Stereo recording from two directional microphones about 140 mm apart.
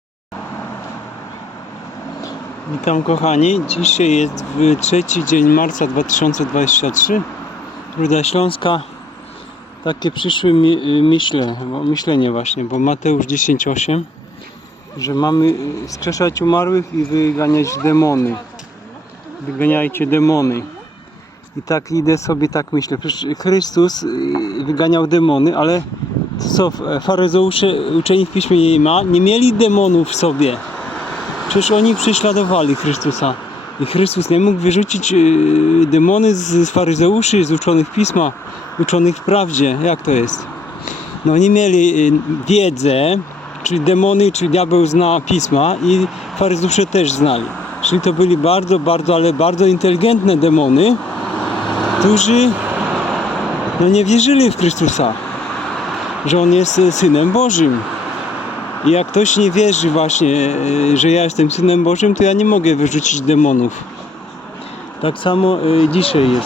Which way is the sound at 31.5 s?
50° left (ahead or behind).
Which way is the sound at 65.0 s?
40° left (ahead or behind).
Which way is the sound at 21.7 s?
25° left (ahead or behind).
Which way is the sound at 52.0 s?
55° left (ahead or behind).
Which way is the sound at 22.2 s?
25° left (ahead or behind).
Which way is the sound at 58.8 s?
50° left (ahead or behind).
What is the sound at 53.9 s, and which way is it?
Speech, 55° left (ahead or behind).